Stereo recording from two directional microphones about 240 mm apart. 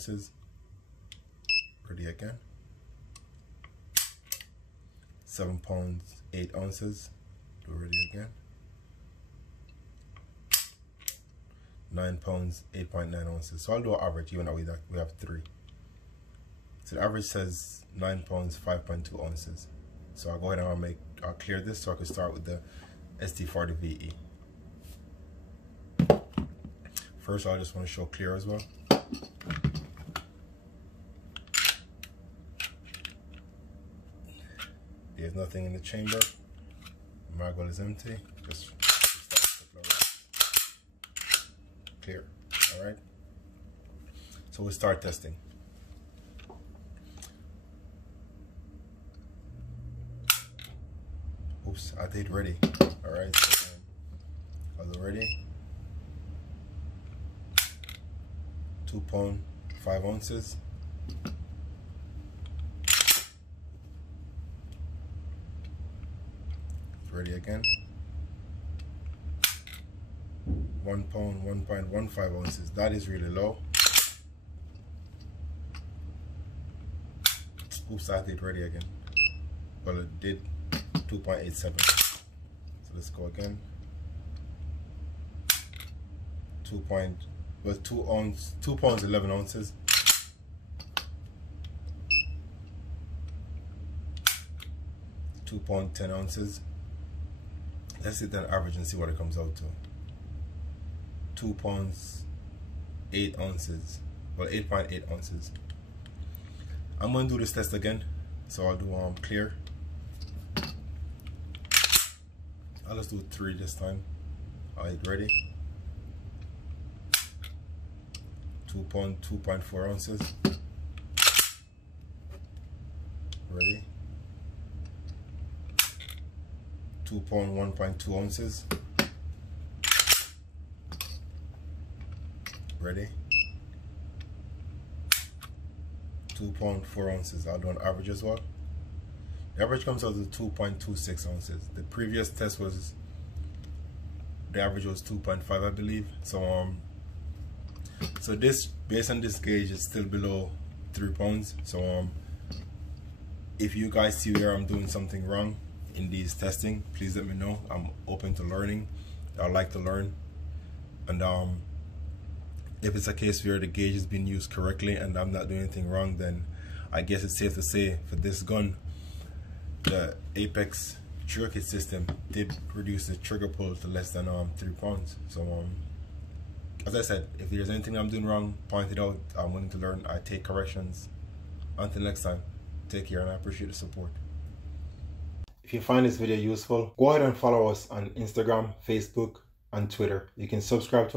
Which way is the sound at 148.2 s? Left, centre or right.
Left.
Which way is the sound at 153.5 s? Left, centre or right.
Left.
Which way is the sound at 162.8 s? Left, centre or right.
Left.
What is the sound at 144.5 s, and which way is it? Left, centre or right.
Speech, left.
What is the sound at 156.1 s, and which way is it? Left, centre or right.
Speech, left.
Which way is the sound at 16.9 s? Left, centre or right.
Left.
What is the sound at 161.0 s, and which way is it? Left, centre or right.
Speech, left.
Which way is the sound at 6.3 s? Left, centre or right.
Left.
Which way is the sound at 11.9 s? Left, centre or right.
Left.